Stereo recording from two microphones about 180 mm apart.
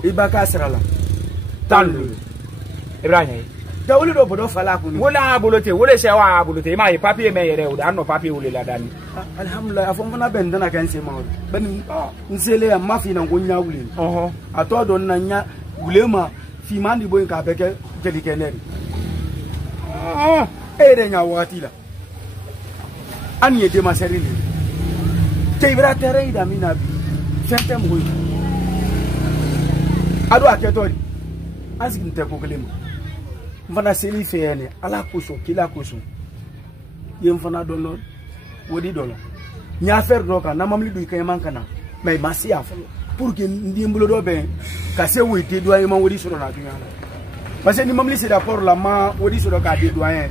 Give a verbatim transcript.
Ibaka Srala. Talu. Ibrahim. The only no bodo fala kun. Wala abolote, wole se wa abolote. Ma papier me yere o da no papier wole la dani. Alhamdulillah afon na benda na kan se ma. Ben nsele mafi na ngonya wule. Oho. Atodo na nya wule ma fi mandi boy ka peke kelikeneri. Ah, e de nya wati la. Ani de ma serili. Te ibra tere ida mina bi. Sentem hoy. Ado aketori. Askin te kokelema. Mfana seli feyene ala kuso kila kuso yem fana dono wodi dono nya affaire doka na mamli du kay mankana mais masi afolo pour que ndi mbolo do ben kase wite doyen ma wodi soro na dunya parce que ni mamli c'est d'accord la ma wodi soro ka de doyen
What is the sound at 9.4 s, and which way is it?
A man's voice, 15° left (ahead or behind).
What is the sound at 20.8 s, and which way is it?
Speech, 15° left (ahead or behind).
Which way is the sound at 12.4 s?
10° left (ahead or behind).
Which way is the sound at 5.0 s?
10° right (ahead or behind).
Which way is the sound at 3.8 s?
10° left (ahead or behind).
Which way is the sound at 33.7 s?
20° left (ahead or behind).